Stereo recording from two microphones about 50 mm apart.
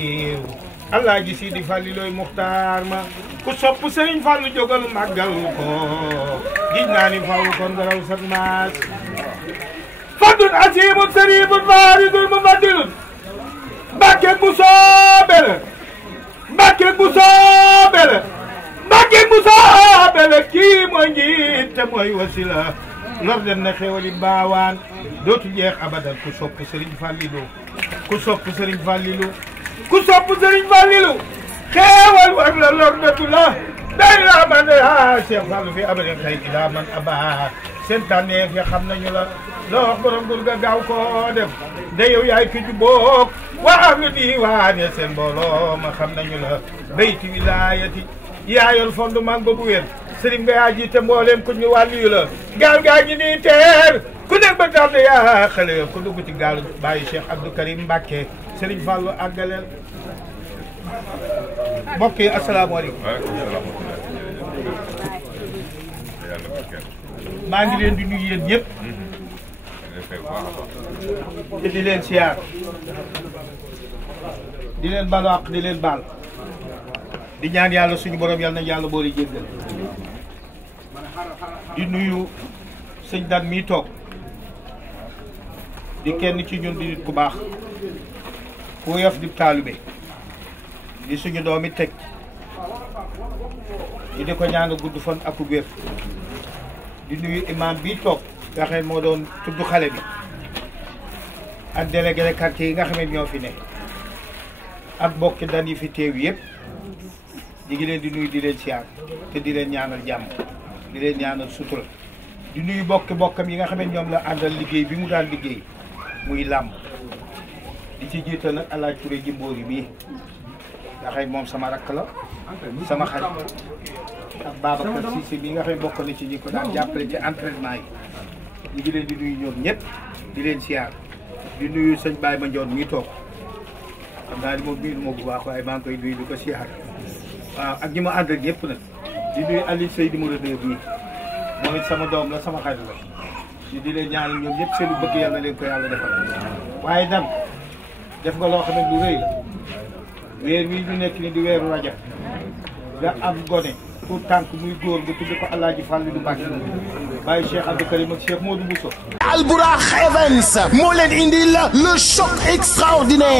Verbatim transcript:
Alaaji Sidi Fallilooy Muxtaar ma ku sopp Sëriñ Fallu jógal màggal ko gis naa ni faw kon nga raw sat maas fadun asiibun sariibun faaridun mufaddilun Mbàkke bu soobe la Mbàkke bu soobe la Mbàkke bu soobe la kii mooy njiit te mooy wasila lor dem na xewali baawaan dootu jeex abadan ku sopp Sëriñ Fallilu ku sopp Sëriñ Fallilu ku sopp Sëriñ Fallilu xeewal war la lor dootu la day la man ah Cheikh Fallu fi abadan xëy ila man aba seen tànneef ya xam nañu la loo wax borom gur ga gaaw koo def da yow yaay ki ju boog waa am lu diiwaane seen mbooloo ma xam nañu la bayti wilaayati yaayol fondement ba bu wér sëriñ nga yaa jiite mbooleem ku ñu wàlliyu la gaal gaa ngi nii teer ku nekk ba tarde yaa xale ku dugg ci gaal bàyyi Cheikh Abdou Karim Mbacke Sëriñ Fallu àggaleel mbokk yi asalaamaaleykum maa ngi leen di nuyu yéen ñëpp te di leen siyaar di leen balu àq di leen baal di ñaan yàlla suñu borom yàlla na yàlla boole jéggal di nuyu sëñ Dan mii toog di kenn ci ñun di nit ku baax ku yof di taalibe di suñu doomi teg di di ko ñaan gudd fan ak ku wér di nuyu imam bii toog nga xam ne moo doon tudd xale bi ak délégué de quartier yi nga xam ne ñoo fi ne ak mbokki Dan yi fi teew yëpp di ngi leen di nuyu di leen siyaar te di leen ñaanal jàmm di leen ñaanal sutura di nuyu bokki bokkam yi nga xam ne ñoom la àndal liggéey bi mu daan liggéey muy làmb di ci jiital nag Alaaji Touré Jimbóor yi mii nga xam moom sama rakk la sama xarit ak Babacar Cissé bi nga xam ne bokk na ci ñi ko daan jàppale ci entraînement yi ñu ngi leen di nuyu ñoom ñëpp di leen siyaar di nuyu sëñ Baye Mandione mi toog xam naa ni moom biir moo bu baax waaye maa ngi koy nuyu di ko siyaar waaw ak ñi ma àndal ñëpp nag di nuyu Aliou Seydou numéro deux bii moom it sama doom la sama xarit la di di leen ñaanal ñoom ñëpp seen bëgg yàlla leen ko yàlla defal waaye Dan def nga loo xam ne lu rëy la weer wi ñu nekk ni di weeru Rajab nga am gone pour tànk muy góor nga tudd ko Alaaji Fallilu Mbàkke bàyyi Cheikh Abdou Karim ak Cheikh Modou Bousso. Albourakh Events moo leen indil le choc extraordinaire.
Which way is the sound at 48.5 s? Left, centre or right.
Left.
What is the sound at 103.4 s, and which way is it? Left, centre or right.
Music, right.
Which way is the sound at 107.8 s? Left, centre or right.
Centre.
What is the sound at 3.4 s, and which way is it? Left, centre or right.
Speech, centre.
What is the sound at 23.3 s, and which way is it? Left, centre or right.
Speech, left.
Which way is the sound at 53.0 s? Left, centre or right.
Left.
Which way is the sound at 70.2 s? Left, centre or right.
Right.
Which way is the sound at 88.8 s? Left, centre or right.
Right.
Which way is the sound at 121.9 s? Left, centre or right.
Left.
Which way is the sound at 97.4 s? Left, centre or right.
Right.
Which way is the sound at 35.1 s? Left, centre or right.
Left.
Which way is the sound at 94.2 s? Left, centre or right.
Centre.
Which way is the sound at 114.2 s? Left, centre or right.
Right.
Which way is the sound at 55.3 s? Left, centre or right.
Centre.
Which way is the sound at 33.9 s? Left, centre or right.
Left.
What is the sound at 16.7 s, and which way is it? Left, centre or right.
Speech, left.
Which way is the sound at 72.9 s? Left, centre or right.
Right.